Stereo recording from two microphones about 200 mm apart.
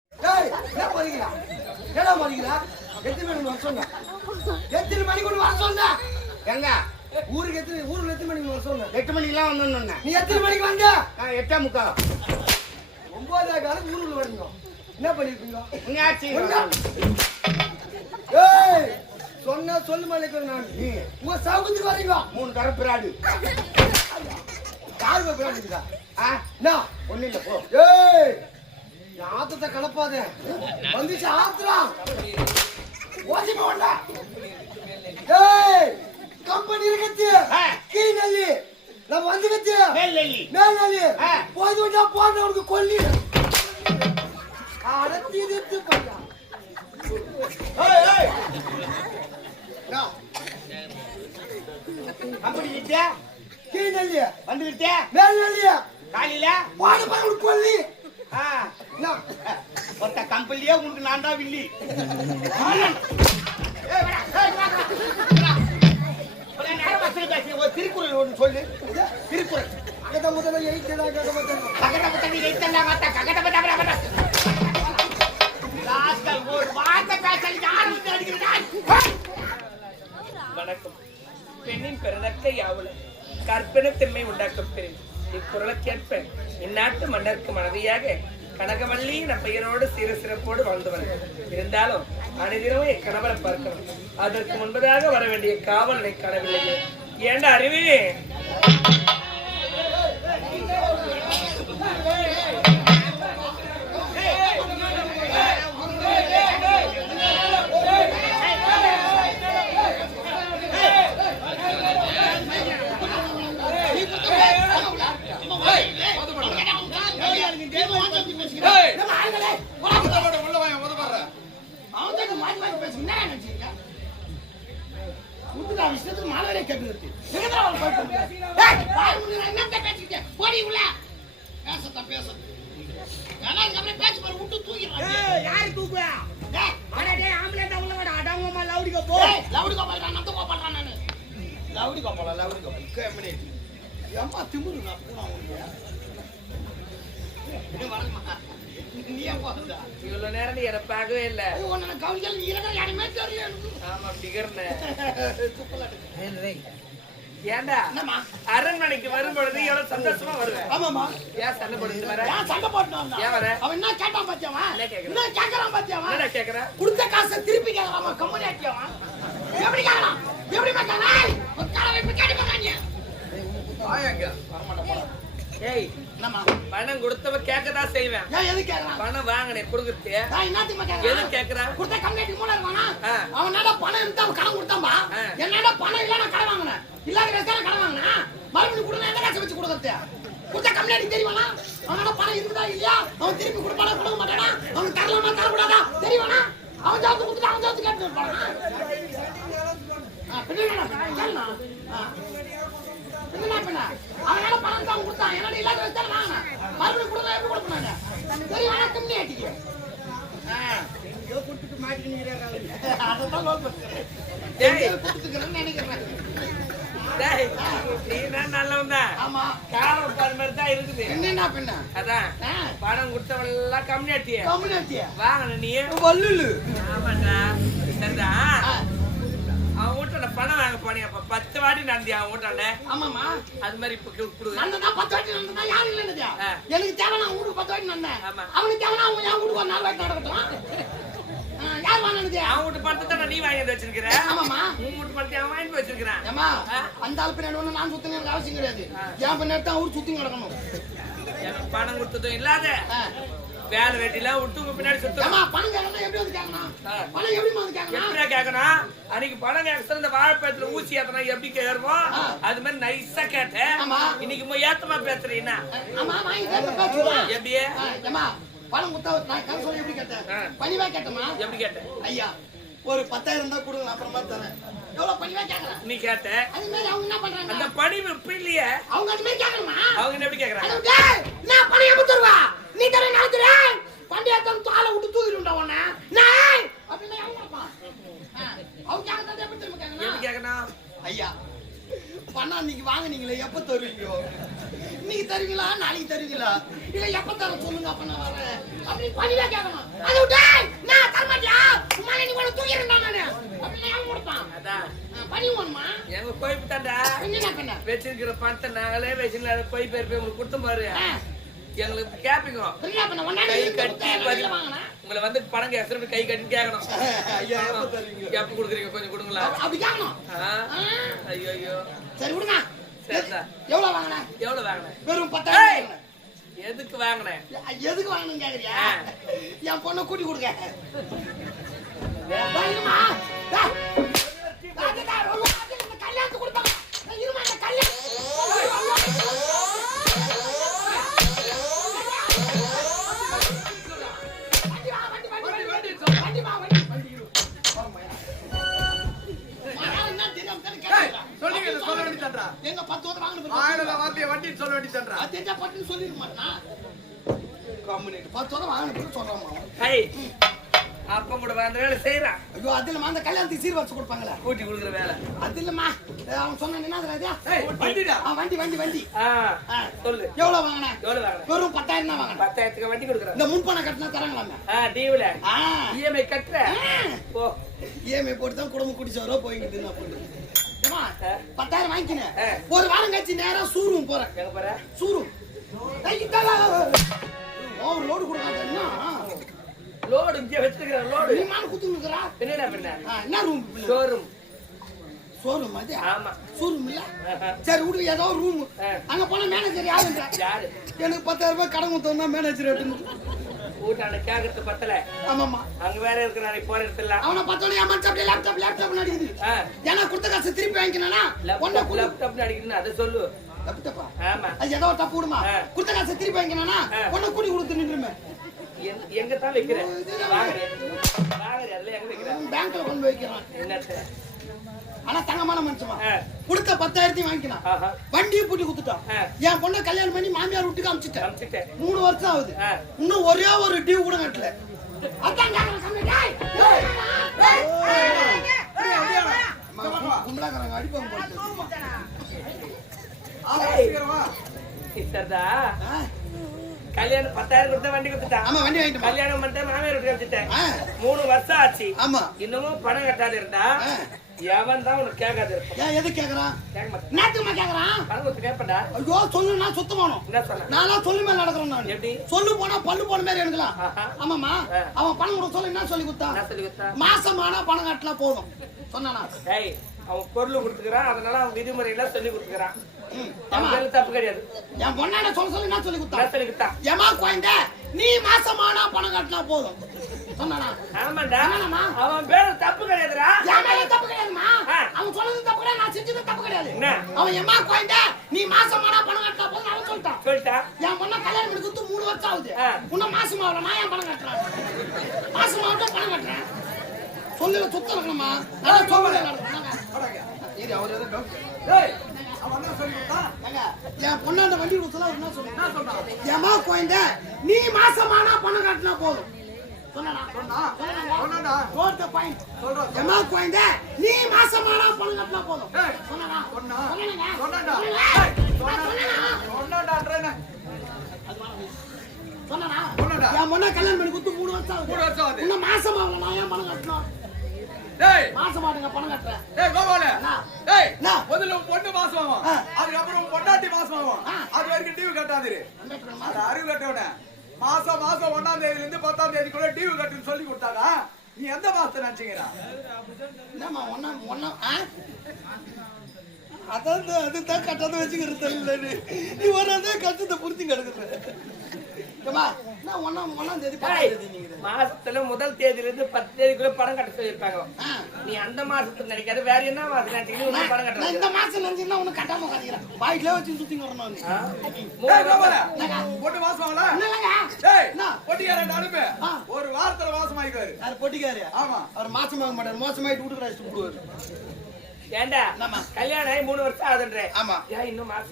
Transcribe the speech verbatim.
ஏடா மணிக்கிறா எத்தனை மணி வர சொன்ன எத்தனை மணிக்கு ஒன்று வர சொன்ன எங்க ஊருக்கு எத்தனை ஊருக்கு எத்தனை மணிக்கு வர சொன்ன எட்டு மணிக்கெல்லாம் வந்தோன்னு நீ எத்தனை மணிக்கு வந்த நான் எட்டே முக்கா ஒன்பதே காலம் ஊருக்குள்ள வரணும் என்ன பண்ணிருப்பீங்க ஏய் சொன்னா சொல்லு மலைக்கு நான் உங்க சவுத்துக்கு வரீங்க மூணு தர பிராடு யாரு பிராடுங்களா ஆ நான் ஒன்றும் இல்லை போ ஏய் ஆத்தத்தை கலப்பாத வந்துச்சு ஆத்துறா ஓசி போடல ஏய் கம்பெனி இருக்கச்சு கீ நல்லி நம்ம வந்து கச்சு மேல் நல்லி மேல் நல்லி போய் விட்டா போறவனுக்கு கொல்லி அடத்தி திட்டு பையா ஏய் ஏய் நா கம்பெனி கிட்ட கீ நல்லி வந்து கிட்ட மேல் நல்லி காலில போடு போய் கொல்லி ஆ நா ஒத்த கம்பெனியே உங்களுக்கு நான் தான் வில்லி ஏய் வரா ஏய் வரா போல நேரா வசதி பேசி ஒரு திருக்குறள் ஒன்னு சொல்லு திருக்குறள் அகத முதல்ல எயிட்டடா அகத முதல்ல அகத முதல்ல எயிட்டடா மாட்டா அகத முதல்ல அகத லாஸ்டல் ஒரு வார்த்தை பேசல யாரும் அடிக்கிறீங்க வணக்கம் பெண்ணின் பிறதற்கை யாவல கற்பனை தன்மை உண்டாக்கும் பெண் இக்குறளுக்கேற்ப இந்நாட்டு மன்னருக்கு மனைவியாக கனகவல்லி என பெயரோடு சிறு சிறப்போடு வாழ்ந்து வருகிறார். இருந்தாலும் அனைதினமும் என் கணவரை பார்க்கணும். அதற்கு முன்பதாக வர வேண்டிய காவலனை காணவில்லை. ஏண்டா அறிவே இவ்வளவு நேரம் நீ என்ன பார்க்கவே இல்லை. ஏண்டா அரண்மனைக்கு வரும் பொழுது எவ்வளவு சந்தோஷமா வருவேன். ஆமாமா ஏன் சண்டை போட்டு வர சண்டை போட்டு ஏன் வர அவன் என்ன கேட்டான் பாத்தியாவா என்ன கேக்குறான் பாத்தியாவா என்ன கேக்குறான் கொடுத்த காசை திருப்பி கேக்குறான் கம்பெனி ஆக்கியாவா எப்படி கேக்குறான் எப்படி கேக்குறான் காலை இப்ப கேட்டு போறாங்க ஆயாங்க வரமாட்ட போடா ஏய் என்னமா பணம் கொடுத்தவ கேக்கதா செய்வேன் ஏன் எது கேக்குறான் பணம் வாங்குனே கொடுத்துட்டு நான் என்னத்துக்கு கேக்குறேன் எது கேக்குறான் கொடுத்த கம்பெனிக்கு மூணு வானா அவனால பணம் இருந்தா கடன் கொடுத்தாம்பா என்னடா பணம் இல்ல நான் கடன் வாங்குனேன் இல்லாத ரேஸ்ல கடன் வாங்குனா மறுபடியும் கொடுனா என்ன காசு வச்சு கொடுக்கறதே கொடுத்த கம்பெனிக்கு தெரியுமா அவனால பணம் இருக்குதா இல்லையா அவன் திருப்பி கொடுப்பானா கொடுக்க மாட்டானா அவன் தரலாமா தர கூடாதா தெரியுமா அவன் ஜாத்து கொடுத்து அவன் ஜாத்து கேட்டு போறான் ஆ பின்னடா சொல்லனா என்ன பண்ணா அவனால பணம் தான் கொடுத்தான் என்னடா இல்லாத ரேஸ்ல வாங்குனா மறுபடியும் கொடுனா எப்படி கொடுப்பானே தெரியுமா கம்பெனி ஆட்டிக்கு ஆ எங்கயோ கொடுத்துட்டு மாட்டிக்கிறீங்க அததான் லோல் பண்றேன் டேய் கொடுத்துக்கறேன்னு நினைக்கிறேன் டேய் நீ நான் நல்லவன்டா ஆமா காலம் பால் மாதிரி தான் இருக்குது என்னன்னா பண்ண அதான் பணம் கொடுத்தவளெல்லாம் கம்யூனிட்டி கம்யூனிட்டி வாங்க நீ வல்லுலு ஆமாடா சரிடா அவன் வீட்டுல பணம் வாங்க போனே அப்ப பத்து வாட்டி நடந்தியா அவன் வீட்டாண்ட ஆமாமா அது மாதிரி இப்ப குடு நான் பத்து வாட்டி நடந்தா யாரு இல்லைன்னு எனக்கு தேவை நான் ஊருக்கு பத்து வாட்டி நடந்தேன் அவனுக்கு தேவை அவன் என் வீட்டுக்கு ஒரு நாலு வாட்டி நடக்கட்டும் யார் வாங்குனது அவன் வீட்டு பணத்தை தான் நீ வாங்கி வச்சிருக்கிற ஆமாமா உன் வீட்டு பணத்தை அவன் வாங்கி வச்சிருக்கான் ஏமா அந்த ஆள் பின்னாடி ஒண்ணு நான் சுத்தணும் எனக்கு அவசியம் கிடையாது ஏன் பின்னாடி தான் ஊர் சுத்தி நடக்கணும் எனக்கு பணம் கொடுத்ததும் இல்லாத வேலை வெட்டில விட்டு உங்க பின்னாடி சுத்தணும் ஏமா பணம் கேட்கணும் எப்படி வந்து கேட்கணும் பணம் எப்படி வந்து கேட்கணும் எப்படியா கேட்கணும் அன்னைக்கு பணம் கேட்க இந்த வாழைப்பழத்துல ஊசி ஏத்தனா எப்படி கேட்போம் அது மாதிரி நைஸா கேட்டேன் இன்னைக்கு போய் ஏத்தமா பேசுறீன்னா ஆமா வாங்கி பேசுறேன் எப்படியே ஏமா பணம் குத்தா நான் கணக்கு சொல்லி எப்படி கேட்டேன் பணிவா கேட்டமா எப்படி கேட்டேன் ஐயா ஒரு பத்தாயிரம் தான் கொடுங்க அப்புறமா தரேன் எவ்வளவு பணிவா கேக்குறேன் நீ கேட்ட அது மாதிரி அவங்க என்ன பண்றாங்க அந்த பணிவு இப்ப இல்லையே அவங்க அது மாதிரி கேக்குறமா அவங்க எப்படி கேக்குறாங்க டேய் நான் பணம் எப்படி தருவா நீ தர நான் தரேன் பண்டியாத்தம் தாள விட்டு தூக்கிடுண்டா உன்ன நான் அப்படினா அவங்க அவங்க கேக்குறத எப்படி தெரியுமா கேக்குறாங்க எப்படி கேக்குறாங்க ஐயா பணம் அன்னைக்கு வாங்கினீங்களே எப்ப தருவீங்க? இன்னைக்கு தருவீங்களா நாளைக்கு தருவீங்களா இல்ல எப்ப தர சொல்லுங்க அப்ப நான் வரேன் அப்படி பணியா கேட்கணும். அதை விட்டு நான் தரமாட்டியா உமால நீ கூட தூக்கிடுறா நானு அப்படி நான் கொடுப்பான். அதான் பணி வேணுமா? எங்க கோயிப்பு தாண்டா என்ன பண்ண வச்சிருக்கிற பணத்தை நாங்களே வச்சுல அதை போய் பேர் போய் உங்களுக்கு கொடுத்த பாரு. எங்களுக்கு கேப்பீங்க கை கட்டி பதில் வாங்கினா உங்களை வந்து பணம் கேட்கறது கை கட்டி கேட்கணும். எப்ப கொடுக்குறீங்க கொஞ்சம் கொடுங்களா அப்படி கேட்கணும். ஐயோ ஐயோ சரி விடுங்க. எவ்வளவு வாங்கின? எவ்வளவு வாங்கின? வெறும் பத்தாயிரம். எதுக்கு வாங்கின? எதுக்கு வாங்கணும் கேக்குறியா? என் பொண்ணை கூட்டி கொடுங்க. கல்யாணத்துக்கு கொடுப்பாங்க. இருமா இந்த கல்யாணம் எங்க பத்து வருஷம் வாங்கணும் ஆயிரம் வார்த்தையை வண்டி சொல்ல வேண்டி தன்றா அதேடா பட்டு சொல்லிர மாட்டேனா கம்யூனிட்டி பத்து வருஷம் வாங்கணும் சொல்றோமா ஹை அப்ப கூட வந்த வேலை செய்றா. ஐயோ அதுலமா அந்த கல்யாணத்துக்கு சீர் வச்சு கொடுப்பாங்களா கூட்டி குடுக்குற வேலை அதுலமா அவன் சொன்னா என்ன அதுடா வண்டிடா ஆ வண்டி வண்டி வண்டி ஆ சொல்லு எவ்வளவு வாங்குன? எவ்வளவு வாங்குன? வெறும் பத்தாயிரம் தான் வாங்குன. பத்தாயிரத்துக்கு வண்டி கொடுக்குறேன். இந்த முன் பணம் கட்டினா தராங்களாமே. ஆ டியூல ஆ இஎம்ஐ கட்டற ஓ இஎம்ஐ போட்டு தான் குடும்பம் குடிச்சவரோ போயிங்க நான் போடு ஏமா பத்தாயிரம் வாங்கினேன். ஒரு வாரம் கழிச்சு நேரா சூரும் போறேன். எங்க போற? சூரும் ஐயடா ஓவர் லோட் கொடுக்காதன்னா லோட் இங்க வெச்சிருக்க லோட் நீ மான் குத்து குடுக்குறா என்னடா பண்ண? என்ன ரூம்? ஷோரூம். ஷோரூம் அது? ஆமா ஷோரூம் இல்ல. சரி உள்ள ஏதோ ரூம் அங்க போனா மேனேஜர் யாருடா? யாரு? எனக்கு பத்தாயிரம் ரூபாய் கடன் கொடுத்தா மேனேஜர் ஏத்துங்க. ஊட்டான கேக்குறது பத்தல. ஆமாமா அங்க வேற இருக்கறானே போற இடத்துல அவன பத்தோனே அமன் லேப்டாப் லேப்டாப் நடிக்குது. ஏனா கொடுத்த காசு திருப்பி வாங்கிக்கனானா ஒண்ணு லேப்டாப் நடிக்குதுன்னு அத சொல்லு. லேப்டாப்பா? ஆமா அது ஏதோ தப்பு விடுமா. கொடுத்த காசு திருப்பி வாங்கிக்கனானா ஒண்ணு கூடி கொடுத்து நின்றுமே. எங்க தான் வைக்கிற? வாங்கறே வாங்கறே அதல எங்க வைக்கிற? பேங்க்ல கொண்டு வைக்கறான். என்னது? ஆனா தங்கமான மனுஷமா கொடுத்த பத்தாயிரத்தையும் வாங்கினான். வண்டியை பூட்டி குடுத்துட்டான். என் பொண்ணை கல்யாணம் பண்ணி மாமியார் வீட்டுக்கு அனுப்பிச்சிட்டேன். மூணு வருஷம் ஆகுது. இன்னும் ஒரே ஒரு டியூ கூட கட்டல. அதான் கேக்குறேன் சாமி. டேய் டேய் கும்பலாக்கறாங்க அடிப்பாங்க போட்டு. ஆளா சீக்கிரமா இத்தடா கல்யாணம் பத்தாயிரம் கொடுத்த வண்டி கொடுத்துட்டான். ஆமா வண்டி வாங்கிட்டு கல்யாணம் பண்ணிட்டு மாமியார் வீட்டுக்கு அனுப்பிச்சிட்டேன். மூணு வருஷம் ஆச்சு. ஆமா இன்னமும் பணம் கட்டாத இருந்தா எவன் தான் உனக்கு கேட்காது இருப்பான். ஏன் எது கேக்குறான்? கேட்க மாட்டேன். நேத்துமா கேக்குறான்? பணம் கொடுத்து கேட்படா. ஐயோ சொல்லு நான் சுத்தமானோம். என்ன சொன்ன? நான்லாம் சொல்லி மேல நடக்கிறேன் நான். எப்படி? சொல்லு போனா பல்லு போன மாதிரி எடுக்கலாம். ஆமாமா அவன் பணம் கொடுக்க சொல்ல என்ன சொல்லி கொடுத்தான்? என்ன சொல்லி கொடுத்தான்? மாசமானா பணம் கட்டலாம் போதும் சொன்னானா? டேய் அவன் பொருள் கொடுத்துக்கறான் அதனால அவன் விதிமுறை எல்லாம் சொல்லி கொடுத்துக்கறான். அவன் தப்பு கிடையாது. என் பொண்ணாட சொல்ல சொல்லி என்ன சொல்லி கொடுத்தான்? என்ன சொல்லி கொடுத்தான்? ஏமா கோயண்டே நீ மாசமானா பணம் கட்டலாம் போதும் சொன்னானா? ஆமாடா அவன் பேர தப்பு கிடையாதுடா. ஏமால தப்பு கிடையாதுமா. அவன் சொன்னது தப்பு கிடையாது நான் செஞ்சது தப்பு கிடையாது. அவன் ஏமா கோயண்டே நீ மாசமானா பணம் கட்டலாம் போதும் அவன் சொல்லிட்டான். சொல்லிட்டா என் பொண்ண கல்யாணம் பண்ணி கொடுத்து மூணு வருஷம் ஆகுது. உன்ன மாசமா அவள நான் ஏன் பணம் கட்டறேன்? மாசமா அவட்ட பணம் கட்டறேன். சொல்லுல சுத்த இருக்கணுமா? நான் சொல்றேன் நடங்க. இது அவர் ஏதோ டவுட். டேய் அவன் என்ன சொல்லி கொடுத்தான்? என் பொண்ண அந்த வண்டி கொடுத்தல என்ன சொன்னா? என்ன சொன்னா? ஏமா கோயண்டே நீ மாசமானா பணம் கட்டலாம் போதும் சொன்னானா? சொன்னா சொன்னாடா கோட் பாயிண்ட் சொல்றோம். ஏமா கோயண்டே நீ மாசமானா பணம் கட்டலாம் போதும் சொன்னானா? சொன்னா சொன்னாடா சொன்னாடான்றேனே சொன்னானா? சொன்னாடா என் பொண்ண கல்யாணம் பண்ணி கொடுத்து மூணு வருஷம் ஆகுது. மூணு வருஷம் ஆகுது. இன்னும் மாசமா நான் ஏன் பணம் கட்டணும்? டேய் மாசமாடுங்க பணம் கட்டற. டேய் கோபால டேய் நான் முதல்ல பொண்ணு மாசமாவா அதுக்கு அப்புறம் பொண்டாட்டி மாசமாவா அது வரைக்கும் டிவி கட்டாதீரு. அது அறிவு கட்டவனே மாசம் மாசம் ஒன்றாம் தேதியில இருந்து பத்தாம் தேதிக்குள்ள டிவி கட்டுன்னு சொல்லி கொடுத்தாங்க. நீ எந்த மாசத்தை நினைச்சீங்கடா? என்னமா ஒண்ணா ஒண்ணா அதான் அதுதான் கட்டாத வச்சுக்கிறது தெரியல. நீ வராதே கட்டத்தை புரிஞ்சு கிடக்குற. மாசத்துல முதல் தேதியில இருந்து பத்து தேதிக்குள்ள பணம் கட்ட சொல்லிருப்பாங்க. நீ அந்த மாசத்துல நினைக்காத வேற என்ன மாசம் நினைச்சீங்க பணம் கட்ட? இந்த மாசம் நினைச்சீங்கன்னா உனக்கு கட்டாம உட்காந்துக்கிறேன். பாய்க்குல வச்சு சுத்திங்க வரணும். பொட்டு மாசம் ஆகல பொட்டிக்காரன் அனுப்பு. ஒரு வாரத்துல மாசம் ஆயிக்காரு. பொட்டிக்காரு ஆமா அவர் மாசம் ஆக மாட்டாரு. மோசமாயிட்டு வீட்டுக்கு விடுவாரு. ஏண்டா கல்யாணம் மூணு வருஷம் ஆகுதுன்ற. ஆமா இன்னும் மாசம்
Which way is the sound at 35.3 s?
10° right (ahead or behind).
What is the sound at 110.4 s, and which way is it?
Chatter, 5° right (ahead or behind).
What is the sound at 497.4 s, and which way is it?
Speech, centre (ahead or behind).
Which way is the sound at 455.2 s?
10° right (ahead or behind).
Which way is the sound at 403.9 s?
10° right (ahead or behind).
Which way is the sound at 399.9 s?
45° right (ahead or behind).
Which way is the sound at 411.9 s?
10° right (ahead or behind).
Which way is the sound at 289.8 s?
5° right (ahead or behind).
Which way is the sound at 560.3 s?
5° left (ahead or behind).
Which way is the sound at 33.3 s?
10° right (ahead or behind).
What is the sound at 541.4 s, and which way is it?
A man's voice, 15° right (ahead or behind).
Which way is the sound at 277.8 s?
Centre (ahead or behind).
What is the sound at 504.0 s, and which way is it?
A man's voice, 20° right (ahead or behind).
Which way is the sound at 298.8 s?
5° right (ahead or behind).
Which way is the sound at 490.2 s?
10° right (ahead or behind).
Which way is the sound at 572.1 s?
10° left (ahead or behind).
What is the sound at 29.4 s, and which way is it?
Speech, 5° right (ahead or behind).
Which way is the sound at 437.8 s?
10° left (ahead or behind).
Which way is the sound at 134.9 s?
15° left (ahead or behind).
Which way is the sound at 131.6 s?
5° right (ahead or behind).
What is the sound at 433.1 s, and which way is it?
Speech, centre (ahead or behind).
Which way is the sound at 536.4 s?
15° right (ahead or behind).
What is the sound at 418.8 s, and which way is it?
A woman's voice, 10° right (ahead or behind).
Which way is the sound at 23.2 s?
45° right (ahead or behind).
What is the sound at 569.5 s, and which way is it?
Speech, 10° right (ahead or behind).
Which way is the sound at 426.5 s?
Centre (ahead or behind).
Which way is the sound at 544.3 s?
Centre (ahead or behind).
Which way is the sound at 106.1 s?
5° right (ahead or behind).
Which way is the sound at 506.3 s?
15° right (ahead or behind).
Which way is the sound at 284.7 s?
Centre (ahead or behind).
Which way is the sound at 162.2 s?
5° right (ahead or behind).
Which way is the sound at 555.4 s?
10° right (ahead or behind).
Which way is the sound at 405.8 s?
10° right (ahead or behind).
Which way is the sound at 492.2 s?
5° right (ahead or behind).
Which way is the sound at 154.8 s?
5° right (ahead or behind).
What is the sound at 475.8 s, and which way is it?
A woman's voice, 5° right (ahead or behind).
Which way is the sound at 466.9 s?
Centre (ahead or behind).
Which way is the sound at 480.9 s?
10° right (ahead or behind).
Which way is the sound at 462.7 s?
5° left (ahead or behind).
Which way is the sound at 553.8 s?
5° right (ahead or behind).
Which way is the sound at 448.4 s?
Centre (ahead or behind).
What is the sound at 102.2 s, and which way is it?
Music, 5° right (ahead or behind).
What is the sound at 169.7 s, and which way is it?
Speech, 5° right (ahead or behind).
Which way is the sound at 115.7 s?
5° right (ahead or behind).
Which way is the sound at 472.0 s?
10° right (ahead or behind).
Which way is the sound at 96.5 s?
5° right (ahead or behind).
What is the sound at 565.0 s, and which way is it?
Speech, 10° right (ahead or behind).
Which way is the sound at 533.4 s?
15° right (ahead or behind).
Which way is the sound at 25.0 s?
50° right (ahead or behind).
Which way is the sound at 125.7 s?
10° right (ahead or behind).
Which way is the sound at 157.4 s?
Centre (ahead or behind).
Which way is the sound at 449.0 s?
10° right (ahead or behind).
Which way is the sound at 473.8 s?
10° right (ahead or behind).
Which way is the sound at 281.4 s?
Centre (ahead or behind).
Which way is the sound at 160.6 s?
5° right (ahead or behind).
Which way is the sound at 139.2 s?
5° right (ahead or behind).